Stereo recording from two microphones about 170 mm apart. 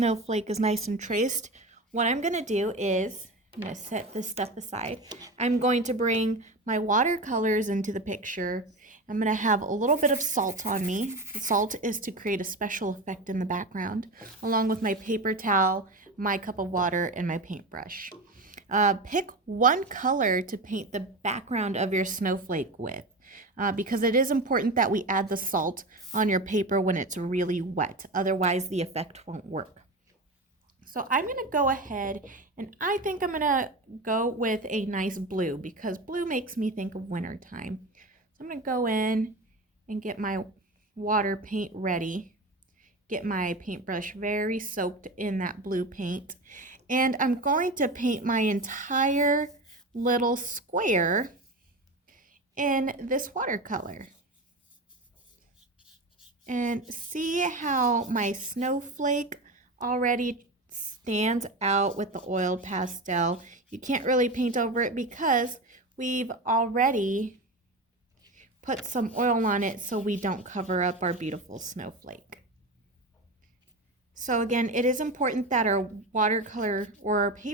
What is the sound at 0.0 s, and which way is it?
Speech, 40° right (ahead or behind).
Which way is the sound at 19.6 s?
50° right (ahead or behind).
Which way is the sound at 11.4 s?
50° right (ahead or behind).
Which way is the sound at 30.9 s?
50° right (ahead or behind).